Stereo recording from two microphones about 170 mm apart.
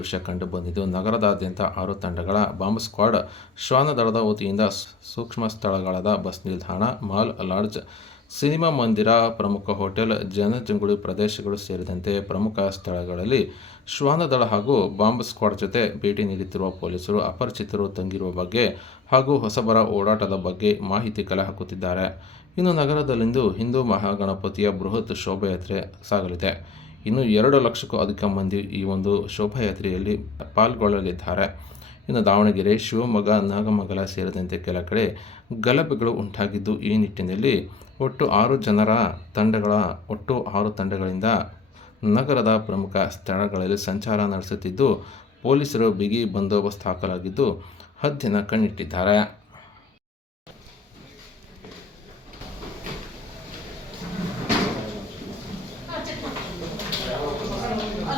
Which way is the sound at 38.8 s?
40° left (ahead or behind).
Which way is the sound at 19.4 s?
40° left (ahead or behind).